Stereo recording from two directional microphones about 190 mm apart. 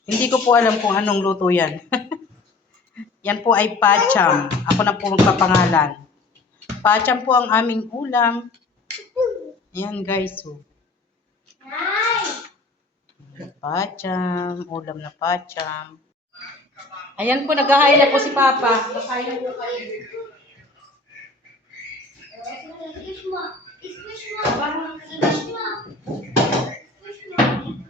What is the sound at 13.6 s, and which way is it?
Speech, 15° left (ahead or behind).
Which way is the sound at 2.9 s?
10° left (ahead or behind).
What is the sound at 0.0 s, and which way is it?
Speech, 10° left (ahead or behind).